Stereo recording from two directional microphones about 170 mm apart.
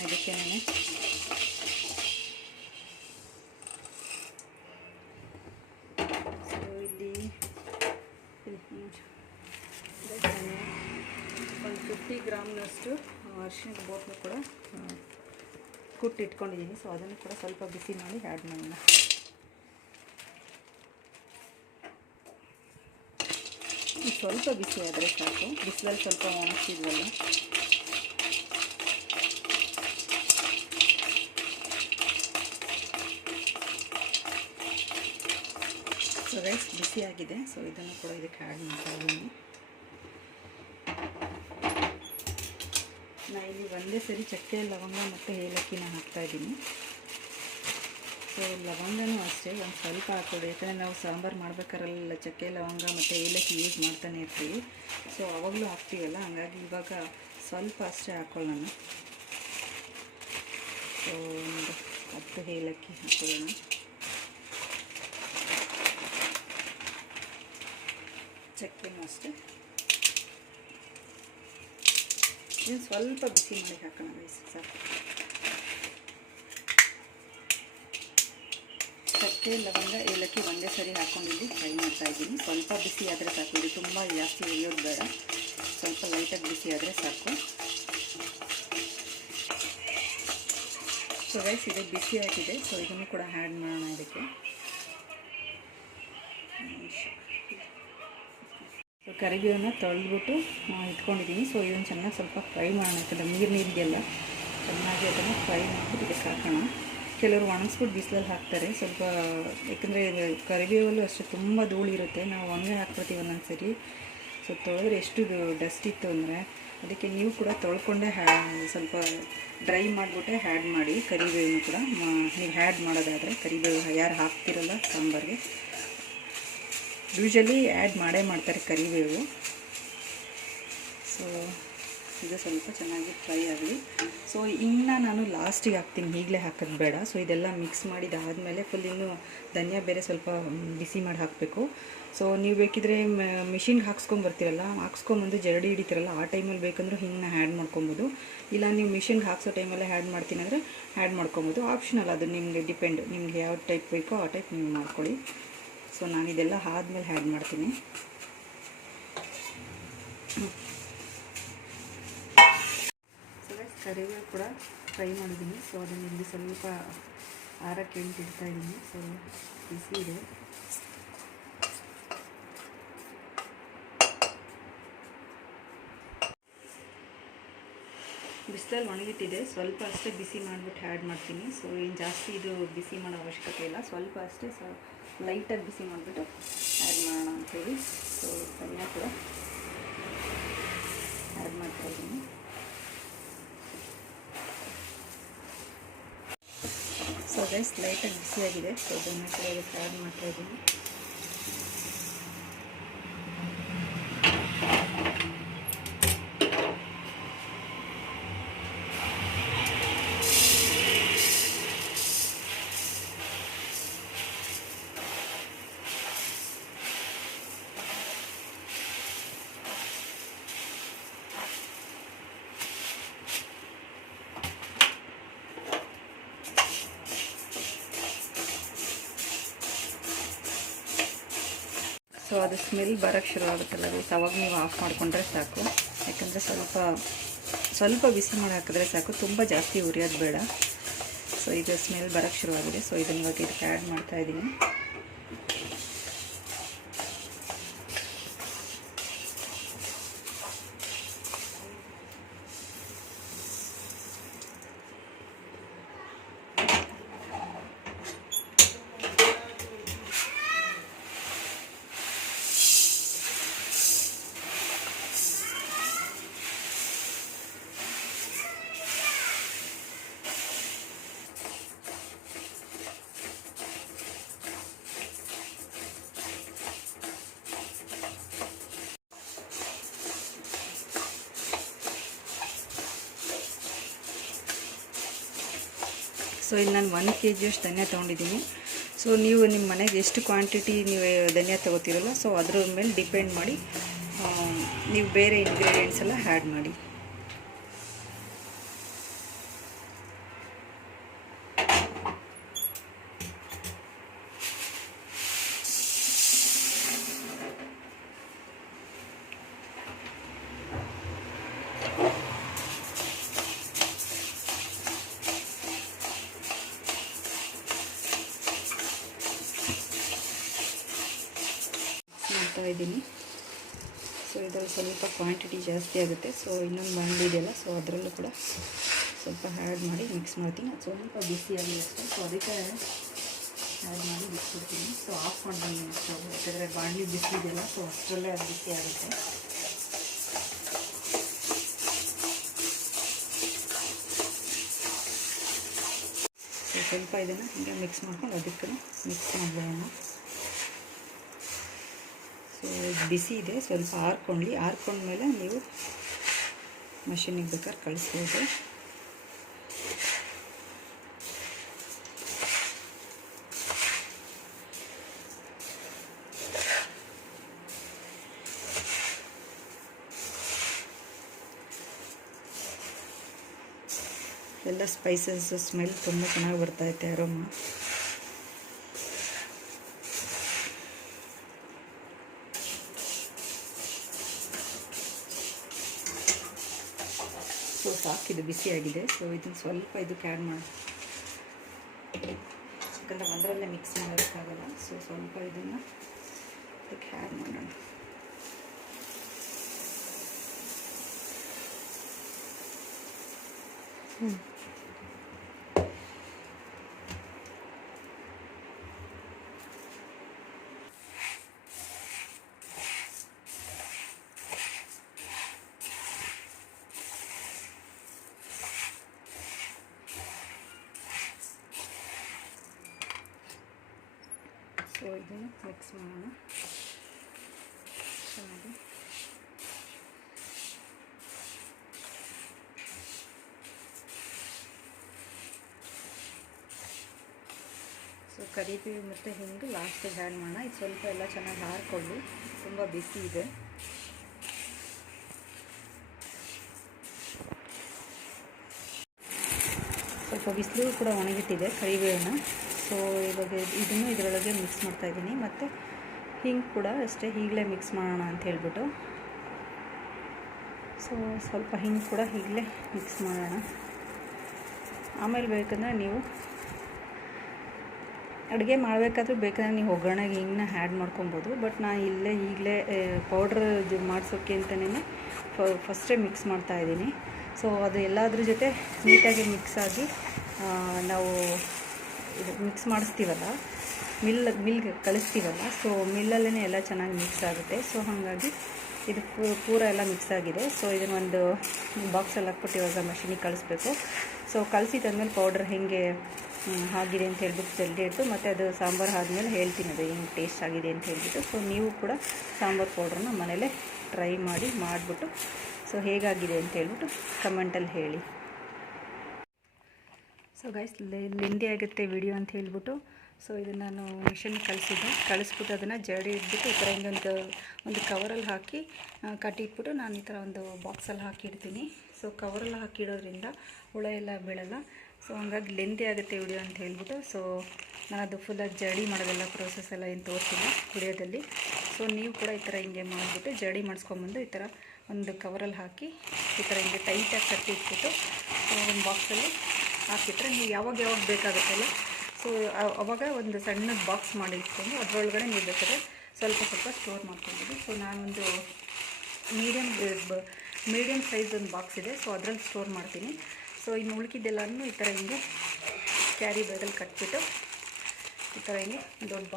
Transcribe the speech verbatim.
ಅದಕ್ಕೆ ನಾನು ಸೊ ಇಲ್ಲಿ ಒಂದು ಫಿಫ್ಟಿ ಗ್ರಾಮ್ನಷ್ಟು ಅರಿಶಿಣದ ಬೋಟ್ನು ಕೂಡ ಕುಟ್ಟಿಟ್ಕೊಂಡಿದ್ದೀನಿ. ಸೊ ಅದನ್ನು ಕೂಡ ಸ್ವಲ್ಪ ಬಿಸಿ ಮಾಡಿ ಆ್ಯಡ್ ಮಾಡೋಣ. ಸ್ವಲ್ಪ ಬಿಸಿ ಆದರೆ ಸಾಕು, ಬಿಸಿಲಲ್ಲಿ ಸ್ವಲ್ಪ ಒಣಗಿಸಿದ್ವಲ್ಲ. So rice ಬಿಸಿಯಾಗಿದೆ. ಸೊ ಇದನ್ನು ಕೂಡ ಇದಕ್ಕೆ ಆ್ಯಡ್ ಮಾಡ್ತಾ ಇದ್ದೀನಿ. ನಾನು ಇಲ್ಲಿ ಒಂದೇ ಸರಿ ಚಕ್ಕೆ ಲವಂಗ ಮತ್ತು ಏಲಕ್ಕಿನ ಹಾಕ್ತಾಯಿದ್ದೀನಿ. ಸೊ ಲವಂಗನೂ ಅಷ್ಟೇ ಒಂದು ಸ್ವಲ್ಪ ಹಾಕ್ಕೊಡಿ, ಯಾಕಂದರೆ ನಾವು ಸಾಂಬಾರು ಮಾಡ್ಬೇಕಾರಲ್ಲ ಚಕ್ಕೆ ಲವಂಗ ಮತ್ತು ಏಲಕ್ಕಿ ಯೂಸ್ ಮಾಡ್ತಾನೆ ಇರ್ತೀವಿ. ಸೊ ಅವಾಗಲೂ ಹಾಕ್ತೀವಲ್ಲ, ಹಾಗಾಗಿ ಇವಾಗ ಸ್ವಲ್ಪ ಅಷ್ಟೇ ಹಾಕ್ಕೊಳ್ಳೋಣ. ಸೊ ಒಂದು ಹತ್ತು ಏಲಕ್ಕಿ ಹಾಕೊಳ್ಳೋಣ. ಚಕ್ಕೆನೂ ಅಷ್ಟೇ ಇದನ್ನು ಸ್ವಲ್ಪ ಬಿಸಿ ಮಾಡಿ ಹಾಕೋಣ ರೈಸ್ ಸಾಕು. ಚಕ್ಕೆ ಲವಂಗ ಏಲಕ್ಕಿ ಒಂದೇ ಸರಿ ಹಾಕ್ಕೊಂಡಿದ್ದು ಫ್ರೈ ಮಾಡ್ತಾ ಇದ್ದೀನಿ. ಸ್ವಲ್ಪ ಬಿಸಿ ಆದರೆ ಸಾಕು, ಇದು ತುಂಬ ಜಾಸ್ತಿ ಉರಿಯೋದು ಬೇಡ, ಸ್ವಲ್ಪ ಲೈಟಾಗಿ ಬಿಸಿ ಆದರೆ ಸಾಕು. ಸೊ ರೈಸ್ ಇದೆ ಬಿಸಿ ಆಗಿದೆ. ಸೊ ಇದನ್ನು ಕೂಡ ಆ್ಯಡ್ ಮಾಡೋಣ ಇದಕ್ಕೆ. ಸೊ ಕರಿಬೇವನ್ನ ತೊಳೆದ್ಬಿಟ್ಟು ಇಟ್ಕೊಂಡಿದ್ದೀನಿ. ಸೊ ಇದನ್ನು ಚೆನ್ನಾಗಿ ಸ್ವಲ್ಪ ಫ್ರೈ ಮಾಡೋಣ, ಯಾಕಂದರೆ ನೀರು ನೀರಿಗೆಲ್ಲ ಚೆನ್ನಾಗಿ ಅದನ್ನು ಫ್ರೈ ಮಾಡಿಬಿಟ್ಟು ಇದಕ್ಕೆ ಹಾಕೋಣ. ಕೆಲವರು ಒಣಗಿಸ್ಬಿಟ್ಟು ಬಿಸಿಲಲ್ಲಿ ಹಾಕ್ತಾರೆ ಸ್ವಲ್ಪ, ಯಾಕಂದರೆ ಕರಿಬೇವಲ್ಲೂ ಅಷ್ಟೇ ತುಂಬ ಧೂಳು ಇರುತ್ತೆ, ನಾವು ಒಣಗೆ ಹಾಕ್ಬಿಡ್ತೀವಿ ಒಂದೊಂದು ಸರಿ. ಸೊ ತೊಳೆದ್ರೆ ಎಷ್ಟು ಡಸ್ಟ್ ಇತ್ತು ಅಂದರೆ, ಅದಕ್ಕೆ ನೀವು ಕೂಡ ತೊಳ್ಕೊಂಡೇ ಹ್ಯಾ ಸ್ವಲ್ಪ ಡ್ರೈ ಮಾಡಿಬಿಟ್ಟೆ ಹ್ಯಾಡ್ ಮಾಡಿ ಕರಿಬೇವನ್ನು ಕೂಡ. ನೀವು ಹ್ಯಾಡ್ ಮಾಡೋದಾದರೆ ಕರಿಬೇವು ಯಾರು ಹಾಕ್ತಿರಲ್ಲ ಸಾಂಬಾರಿಗೆ, ಯೂಶಲಿ ಆ್ಯಡ್ ಮಾಡೇ ಮಾಡ್ತಾರೆ ಕರಿಬೇವು. ಸೊ ಇದು ಸ್ವಲ್ಪ ಚೆನ್ನಾಗಿ ಫ್ರೈ ಆಗಲಿ. ಸೊ ಇನ್ನು ನಾನು ಲಾಸ್ಟಿಗೆ ಹಾಕ್ತೀನಿ, ಈಗಲೇ ಹಾಕೋದು ಬೇಡ. ಸೊ ಇದೆಲ್ಲ ಮಿಕ್ಸ್ ಮಾಡಿದಾದಮೇಲೆ ಫುಲ್ ಇನ್ನು ಧನಿಯಾ ಬೇರೆ ಸ್ವಲ್ಪ ಬಿಸಿ ಮಾಡಿ ಹಾಕಬೇಕು. ಸೊ ನೀವು ಬೇಕಿದ್ರೆ ಮಿಷಿನ್ಗೆ ಹಾಕ್ಸ್ಕೊಂಬರ್ತೀರಲ್ಲ, ಹಾಕ್ಸ್ಕೊಂಬಂದು ಜರಡಿ ಹಿಡಿತೀರಲ್ಲ, ಆ ಟೈಮಲ್ಲಿ ಬೇಕಂದ್ರೂ ಹಿಂಗೆ ಆ್ಯಡ್ ಮಾಡ್ಕೊಬೋದು. ಇಲ್ಲ ನೀವು ಮಿಷಿನ್ಗೆ ಹಾಕ್ಸೋ ಟೈಮಲ್ಲೇ ಆ್ಯಡ್ ಮಾಡ್ತೀನಿ ಅಂದರೆ ಆ್ಯಡ್ ಮಾಡ್ಕೊಬೋದು. ಆಪ್ಷನಲ್, ಅದು ನಿಮಗೆ ಡಿಪೆಂಡ್, ನಿಮ್ಗೆ ಯಾವ ಟೈಪ್ ಬೇಕೋ ಆ ಟೈಪ್ ನೀವು ಮಾಡ್ಕೊಳ್ಳಿ. ಸೊ ನಾನು ಇದೆಲ್ಲ ಆದಮೇಲೆ ಆ್ಯಡ್ ಮಾಡ್ತೀನಿ. ಕರಿಬೇವು ಕೂಡ ಫ್ರೈ ಮಾಡಿದ್ದೀನಿ. ಸೊ ಅದನ್ನು ಇಲ್ಲಿ ಸ್ವಲ್ಪ ಆರಕ್ಕೆ ಎಂಟು ಇಡ್ತಾಯಿದ್ದೀನಿ. ಸೊ ಬಿಸಿ ಇದೆ. ಬಿಸಿಲಲ್ಲಿ ಒಣಗಿಟ್ಟಿದೆ, ಸ್ವಲ್ಪ ಅಷ್ಟೇ ಬಿಸಿ ಮಾಡಿಬಿಟ್ಟು ಆ್ಯಡ್ ಮಾಡ್ತೀನಿ. ಸೊ ಏನು ಜಾಸ್ತಿ ಇದು ಬಿಸಿ ಮಾಡೋ ಅವಶ್ಯಕತೆ ಇಲ್ಲ, ಸ್ವಲ್ಪ ಅಷ್ಟೇ ಸೊ ಲೈಟಾಗಿ ಬಿಸಿ ಮಾಡಿಬಿಟ್ಟು ಆ್ಯಡ್ ಮಾಡೋಣ ಅಂಥೇಳಿ. ಸೊ ಧನಿಯಾ ಕೂಡ ಆ್ಯಡ್ ಮಾಡ್ತಾಯಿದ್ದೀನಿ. ಸೊ ರೈಸ್ ಲೈಟಾಗಿ ಬಿಸಿಯಾಗಿದೆ. ಸೊ ಅದನ್ನು ಕೂಡ ಇದಕ್ಕೆ ಆ್ಯಡ್ ಮಾಡ್ತಾಯಿದ್ದೀನಿ. ಸೊ ಅದು ಸ್ಮೆಲ್ ಬರೋಕ್ಕೆ ಶುರು ಆಗುತ್ತಲ್ಲ ರೈಸ್, ಅವಾಗ ನೀವು ಆಫ್ ಮಾಡಿಕೊಂಡ್ರೆ ಸಾಕು. ಯಾಕಂದರೆ ಸ್ವಲ್ಪ ಸ್ವಲ್ಪ ಬಿಸಿ ಮಾಡಿ ಹಾಕಿದ್ರೆ ಸಾಕು, ತುಂಬ ಜಾಸ್ತಿ ಉರಿಯೋದು ಬೇಡ. ಸೊ ಈಗ ಸ್ಮೆಲ್ ಬರೋಕ್ಕೆ ಶುರುವಾಗಿದೆ. ಸೊ ಇದನ್ನು ಇವಾಗ ಇದಕ್ಕೆ ಆ್ಯಡ್ ಮಾಡ್ತಾಯಿದ್ದೀನಿ. ಸೊ ಇಲ್ಲಿ ನಾನು ಒಂದು ಕೆ ಜಿಯಷ್ಟು ಧನಿಯಾ ತೊಗೊಂಡಿದ್ದೀನಿ. ಸೊ ನೀವು ನಿಮ್ಮ ಮನೆಗೆ ಎಷ್ಟು ಕ್ವಾಂಟಿಟಿ ನೀವು ಧನಿಯಾ ತೊಗೋತೀರಲ್ಲ, ಸೊ ಅದ್ರ ಮೇಲೆ ಡಿಪೆಂಡ್ ಮಾಡಿ ನೀವು ಬೇರೆ ಇಂಗ್ರೀಡಿಯೆಂಟ್ಸ್ ಎಲ್ಲ ಆ್ಯಡ್ ಮಾಡಿ. ಮಾಡ್ತಾ ಇದ್ದೀನಿ. ಸೊ ಇದರಲ್ಲಿ ಸ್ವಲ್ಪ ಕ್ವಾಂಟಿಟಿ ಜಾಸ್ತಿ ಆಗುತ್ತೆ. ಸೊ ಇನ್ನೊಂದು ಬಾಣಲಿ ಇದೆಯಲ್ಲ, ಸೊ ಅದರಲ್ಲೂ ಕೂಡ ಸ್ವಲ್ಪ ಆ್ಯಡ್ ಮಾಡಿ ಮಿಕ್ಸ್ ಮಾಡ್ತೀನಿ. ಅದು ಸ್ವಲ್ಪ ಬಿಸಿಯಾಗಿ ಅಷ್ಟೇ, ಸೊ ಅದಕ್ಕೆ ಆ್ಯಡ್ ಮಾಡಿ ಬಿಸಿಬಿಡ್ತೀನಿ. ಸೊ ಆಫ್ ಮಾಡ್ತೀನಿ ಸ್ಟವ್, ಯಾಕಂದರೆ ಬಾಣಲಿ ಬಿಸಿಲಿದೆಯಲ್ಲ, ಸೊ ಅಷ್ಟರಲ್ಲೇ ಅದು ಬಿಸಿ ಆಗುತ್ತೆ. ಸೊ ಸ್ವಲ್ಪ ಇದನ್ನು ಹೀಗೆ ಮಿಕ್ಸ್ ಮಾಡ್ಕೊಂಡು ಅದಕ್ಕೆ ಮಿಕ್ಸ್ ಮಾಡಬೇಡ. ಸೊ ಬಿಸಿ ಇದೆ, ಸ್ವಲ್ಪ ಆರ್ಕೊಳ್ಳಿ. ಆರ್ಕೊಂಡ್ಮೇಲೆ ನೀವು ಮಷೀನಿಗೆ ಬೇಕಾದ್ರೆ ಕಳಿಸ್ಬೋದು. ಎಲ್ಲ ಸ್ಪೈಸಸ್ ಸ್ಮೆಲ್ ತುಂಬ ಚೆನ್ನಾಗಿ ಬರ್ತೈತೆ, ಅರೋಮಾ. ಸೊ ಸಾಕಿದು ಬಿಸಿಯಾಗಿದೆ. ಸೊ ಇದನ್ನು ಸ್ವಲ್ಪ ಇದಕ್ಕೆ ಆ್ಯಡ್ ಮಾಡಿ, ಯಾಕಂದರೆ ಒಂದರಲ್ಲೇ ಮಿಕ್ಸ್ ಮಾಡೋಕ್ಕಾಗಲ್ಲ. ಸೊ ಸ್ವಲ್ಪ ಇದನ್ನು ಇದಕ್ಕೆ ಆ್ಯಡ್ ಮಾಡೋಣ. ಹ್ಞೂ ಸೊ ಇದನ್ನು ಮಿಕ್ಸ್ ಮಾಡೋಣ ಚೆನ್ನಾಗಿ. ಸೊ ಕರಿಬೇವು ಮತ್ತು ಹಿಂಗು ಲಾಸ್ಟಿಗೆ ಆ್ಯಡ್ ಮಾಡೋಣ. ಇದು ಸ್ವಲ್ಪ ಎಲ್ಲ ಚೆನ್ನಾಗಿ ಹಾರಿಕೊಳ್ಳಿ, ತುಂಬ ಬಿಸಿ ಇದೆ. ಸ್ವಲ್ಪ ಬಿಸಿಲು ಕೂಡ ಒಣಗಿಟ್ಟಿದೆ ಕರಿಬೇವನ್ನ. ಸೊ ಇವಾಗ ಇದನ್ನು ಇದರೊಳಗೆ ಮಿಕ್ಸ್ ಮಾಡ್ತಾಯಿದ್ದೀನಿ. ಮತ್ತು ಹಿಂಗೆ ಕೂಡ ಅಷ್ಟೇ ಈಗಲೇ ಮಿಕ್ಸ್ ಮಾಡೋಣ ಅಂತ ಹೇಳ್ಬಿಟ್ಟು, ಸೊ ಸ್ವಲ್ಪ ಹಿಂಗೆ ಕೂಡ ಈಗಲೇ ಮಿಕ್ಸ್ ಮಾಡೋಣ. ಆಮೇಲೆ ಬೇಕಂದರೆ ನೀವು ಅಡುಗೆ ಮಾಡಬೇಕಾದ್ರೂ ಬೇಕಾದ್ರೆ ನೀವು ಒಗ್ಗರಣೆಗೆ ಹಿಂಗನ್ನ ಆ್ಯಡ್ ಮಾಡ್ಕೊಬೋದು. ಬಟ್ ನಾನು ಇಲ್ಲೇ ಈಗಲೇ ಪೌಡ್ರ್ ಇದು ಮಾಡಿಸೋಕ್ಕೆ ಅಂತಲೇ ಫಸ್ಟೇ ಮಿಕ್ಸ್ ಮಾಡ್ತಾಯಿದ್ದೀನಿ. ಸೊ ಅದು ಎಲ್ಲದ್ರ ಜೊತೆ ನೀಟಾಗಿ ಮಿಕ್ಸ್ ಆಗಿ ನಾವು ಇದು ಮಿಕ್ಸ್ ಮಾಡಿಸ್ತೀವಲ್ಲ, ಮಿಲ್ ಮಿಲ್ಗೆ ಕಳಿಸ್ತೀವಲ್ಲ, ಸೊ ಮಿಲ್ಲಲ್ಲೇ ಎಲ್ಲ ಚೆನ್ನಾಗಿ ಮಿಕ್ಸ್ ಆಗುತ್ತೆ. ಸೊ ಹಾಗಾಗಿ ಇದು ಪೂರ ಎಲ್ಲ ಮಿಕ್ಸ್ ಆಗಿದೆ. ಸೊ ಇದನ್ನೊಂದು ಬಾಕ್ಸಲ್ಲಿ ಹಾಕ್ಬಿಟ್ಟು ಇವಾಗ ಮಷೀನಿಗೆ ಕಳಿಸ್ಬೇಕು. ಸೊ ಕಳಿಸಿದ್ದಾದ್ಮೇಲೆ ಪೌಡ್ರ್ ಹೇಗೆ ಆಗಿದೆ ಅಂತ ಹೇಳ್ಬಿಟ್ಟು ಜಲ್ದಿ ಇಟ್ಟು, ಮತ್ತು ಅದು ಸಾಂಬಾರು ಆದಮೇಲೆ ಹೇಳ್ತೀನಿ ಅದು ಹೆಂಗೆ ಟೇಸ್ಟ್ ಆಗಿದೆ ಅಂತ ಹೇಳ್ಬಿಟ್ಟು. ಸೊ ನೀವು ಕೂಡ ಸಾಂಬಾರು ಪೌಡ್ರನ್ನ ಮನೇಲೇ ಟ್ರೈ ಮಾಡಿ ಮಾಡಿಬಿಟ್ಟು ಸೊ ಹೇಗಾಗಿದೆ ಅಂತ ಹೇಳ್ಬಿಟ್ಟು ಕಮೆಂಟಲ್ಲಿ ಹೇಳಿ. ಸೊ ಗೈಸ್, ಲೆಂದಿ ಆಗುತ್ತೆ ವಿಡಿಯೋ ಅಂತ ಹೇಳ್ಬಿಟ್ಟು ಸೊ ಇದನ್ನು ನಾನು ಮಿಷನ್ಗೆ ಕಳಿಸಿದ್ದೆ. ಕಳಿಸ್ಬಿಟ್ಟು ಅದನ್ನು ಜಡಿ ಇಟ್ಬಿಟ್ಟು ಈ ಥರ ಹಿಂಗೆ ಒಂದು ಒಂದು ಕವರಲ್ಲಿ ಹಾಕಿ ಕಟ್ಟಿಟ್ಬಿಟ್ಟು ನಾನು ಈ ಥರ ಒಂದು ಬಾಕ್ಸಲ್ಲಿ ಹಾಕಿಡ್ತೀನಿ. ಸೊ ಕವರಲ್ಲಿ ಹಾಕಿಡೋದ್ರಿಂದ ಹುಳ ಎಲ್ಲ ಬೀಳಲ್ಲ. ಸೊ ಹಂಗಾಗಿ ಲೆಂದಿ ಆಗುತ್ತೆ ವಿಡಿಯೋ ಅಂತ ಹೇಳ್ಬಿಟ್ಟು ಸೊ ನಾನು ಅದು ಫುಲ್ಲಾಗಿ ಜಡಿ ಮಾಡೋದೆಲ್ಲ ಪ್ರೋಸೆಸ್ ಎಲ್ಲ ಏನು ತೋರಿಸಿಲ್ಲ ವಿಡಿಯೋದಲ್ಲಿ. ಸೊ ನೀವು ಕೂಡ ಈ ಥರ ಹಿಂಗೆ ಮಾಡಿಬಿಟ್ಟು ಜಡಿ ಮಾಡಿಸ್ಕೊಂಬಂದು ಈ ಥರ ಒಂದು ಕವರಲ್ಲಿ ಹಾಕಿ ಈ ಥರ ಹಿಂಗೆ ಟೈಟಾಗಿ ಕಟ್ಟಿ ಇಟ್ಬಿಟ್ಟು ಒಂದು ಬಾಕ್ಸಲ್ಲಿ ಹಾಕಿಟ್ರೆ ನೀವು ಯಾವಾಗ ಯಾವಾಗ ಬೇಕಾಗುತ್ತಲ್ಲ ಸೊ ಅವಾಗ ಒಂದು ಸಣ್ಣ ಬಾಕ್ಸ್ ಮಾಡಿ ಇಟ್ಕೊಂಡು ಅದರೊಳಗಡೆ ನೀವು ಬೇಕಾದ್ರೆ ಸ್ವಲ್ಪ ಸ್ವಲ್ಪ ಸ್ಟೋರ್ ಮಾಡ್ಕೊಂಡಿದ್ದು. ಸೊ ನಾನೊಂದು ಮೀಡಿಯಮ್ ಮೀಡಿಯಮ್ ಸೈಜ್ ಒಂದು ಬಾಕ್ಸ್ ಇದೆ. ಸೊ ಅದರಲ್ಲಿ ಸ್ಟೋರ್ ಮಾಡ್ತೀನಿ. ಸೊ ಇನ್ನು ಉಳ್ಕಿದ್ದೆಲ್ಲನೂ ಈ ಥರ ಹಿಂಗೆ ಕ್ಯಾರಿ ಬ್ಯಾಗಲ್ಲಿ ಕಟ್ಬಿಟ್ಟು ಈ ಥರ ಹಿಂಗೆ ದೊಡ್ಡ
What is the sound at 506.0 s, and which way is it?
Speech, 5° left (ahead or behind).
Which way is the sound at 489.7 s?
5° left (ahead or behind).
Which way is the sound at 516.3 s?
10° left (ahead or behind).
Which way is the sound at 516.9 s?
Centre (ahead or behind).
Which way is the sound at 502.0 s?
5° left (ahead or behind).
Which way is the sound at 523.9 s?
20° left (ahead or behind).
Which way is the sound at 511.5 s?
5° left (ahead or behind).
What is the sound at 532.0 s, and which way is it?
Speech, centre (ahead or behind).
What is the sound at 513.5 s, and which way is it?
Speech, 25° left (ahead or behind).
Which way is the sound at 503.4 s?
Centre (ahead or behind).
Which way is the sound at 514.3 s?
Centre (ahead or behind).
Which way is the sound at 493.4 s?
Centre (ahead or behind).